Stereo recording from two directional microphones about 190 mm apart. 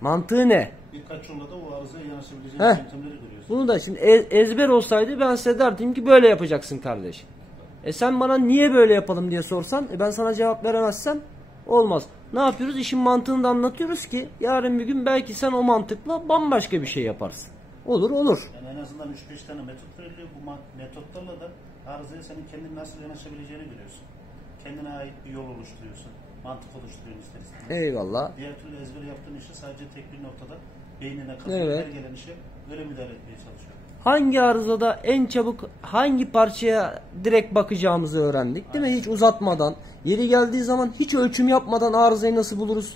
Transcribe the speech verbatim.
Mantığı ne? Birkaç yolda da o arızaya yanaşabileceğiniz yöntemleri görüyorsun. Bunu da şimdi ezber olsaydı ben size derdim ki böyle yapacaksın kardeşim. E sen bana niye böyle yapalım diye sorsan, e ben sana cevap veremezsem olmaz. Ne yapıyoruz? İşin mantığını da anlatıyoruz ki yarın bir gün belki sen o mantıkla bambaşka bir şey yaparsın. Olur olur. Yani en azından üç beş tane metot veriliyor. Bu metotlarla da arızaya senin kendin nasıl yanaşabileceğini görüyorsun. Kendine ait bir yol oluşturuyorsun. Mantık oluşturuyorsun istersen. Eyvallah. Diğer türlü ezber yaptığın işi sadece tek bir noktada beynine kafaya evet. her gelen işe öyle müdahale etmeye çalışıyor. Hangi arızada en çabuk hangi parçaya direkt bakacağımızı öğrendik değil Aynen. mi? Hiç uzatmadan, yeri geldiği zaman hiç ölçüm yapmadan arızayı nasıl buluruz?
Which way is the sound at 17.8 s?
20° left (ahead or behind).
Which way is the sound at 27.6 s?
15° left (ahead or behind).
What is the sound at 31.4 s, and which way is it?
Speech, 20° left (ahead or behind).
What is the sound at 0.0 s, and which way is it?
A man's voice, 10° left (ahead or behind).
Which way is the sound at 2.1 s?
20° left (ahead or behind).